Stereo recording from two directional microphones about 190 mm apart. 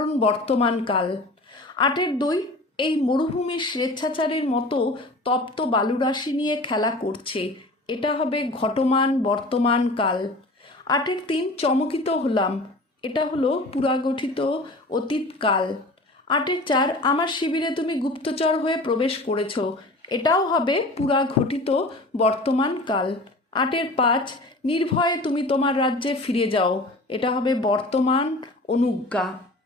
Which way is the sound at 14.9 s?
25° left (ahead or behind).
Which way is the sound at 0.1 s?
30° left (ahead or behind).